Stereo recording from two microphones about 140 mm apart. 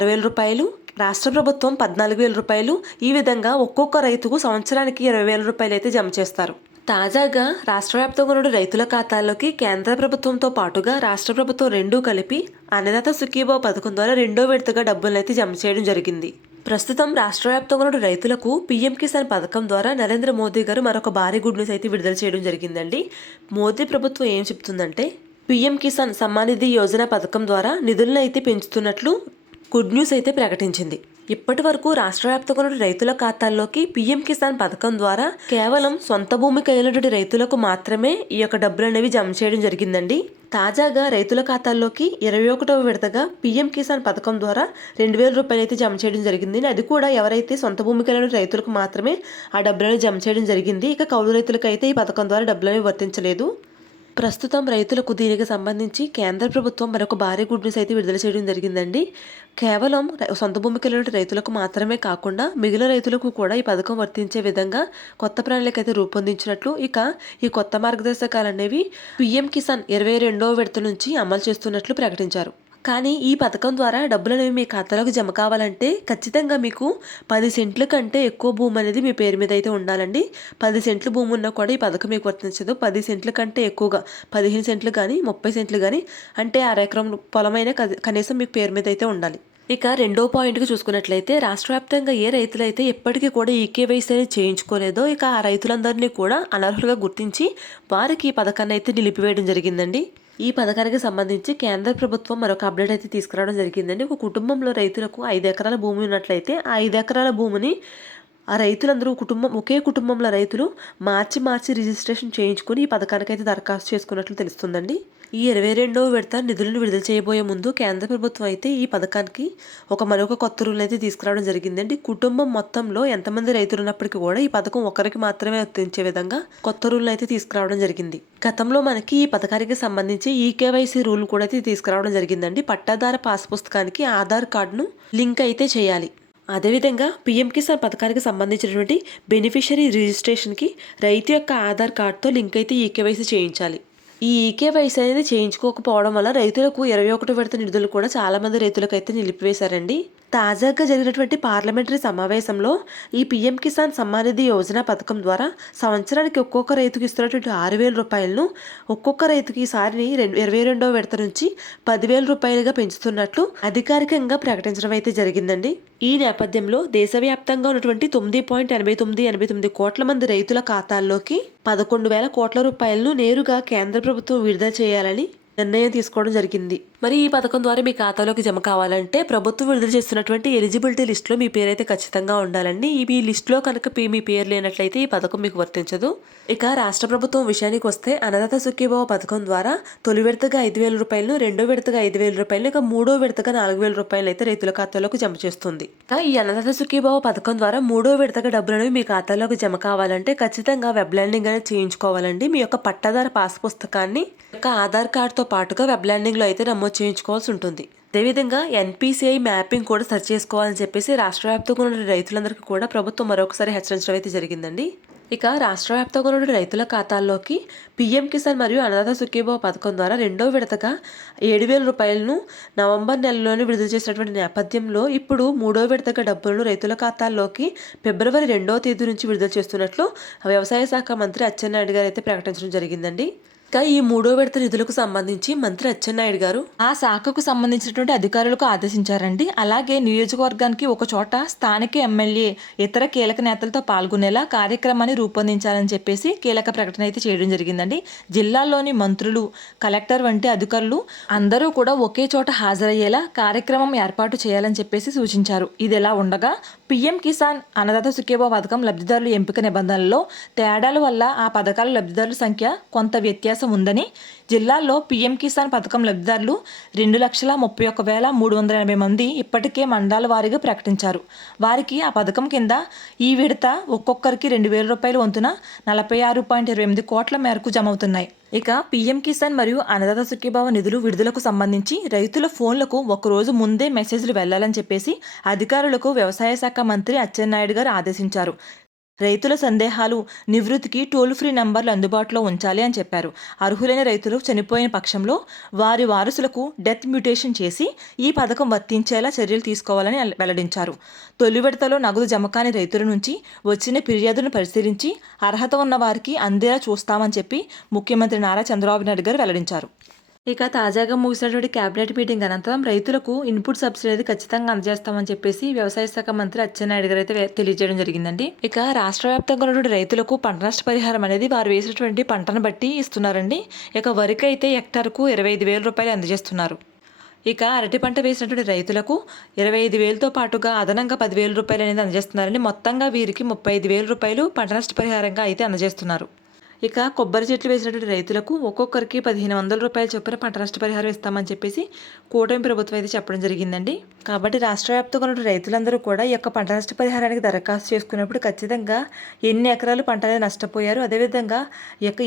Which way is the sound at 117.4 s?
25° left (ahead or behind).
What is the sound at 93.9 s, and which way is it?
Speech, 35° left (ahead or behind).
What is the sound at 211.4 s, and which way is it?
Speech, 25° left (ahead or behind).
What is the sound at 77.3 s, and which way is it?
A woman's voice, 25° left (ahead or behind).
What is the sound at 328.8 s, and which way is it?
Speech, 35° left (ahead or behind).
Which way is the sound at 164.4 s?
20° left (ahead or behind).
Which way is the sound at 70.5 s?
25° left (ahead or behind).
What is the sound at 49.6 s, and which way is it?
Speech, 40° left (ahead or behind).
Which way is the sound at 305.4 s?
30° left (ahead or behind).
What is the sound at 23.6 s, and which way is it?
A woman's voice, 20° left (ahead or behind).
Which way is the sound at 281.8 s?
20° left (ahead or behind).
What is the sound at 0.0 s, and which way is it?
Speech, 25° left (ahead or behind).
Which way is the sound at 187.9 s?
25° left (ahead or behind).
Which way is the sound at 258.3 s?
25° left (ahead or behind).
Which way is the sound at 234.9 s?
25° left (ahead or behind).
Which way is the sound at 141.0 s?
45° left (ahead or behind).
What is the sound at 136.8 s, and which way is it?
Speech, 45° left (ahead or behind).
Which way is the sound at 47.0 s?
25° left (ahead or behind).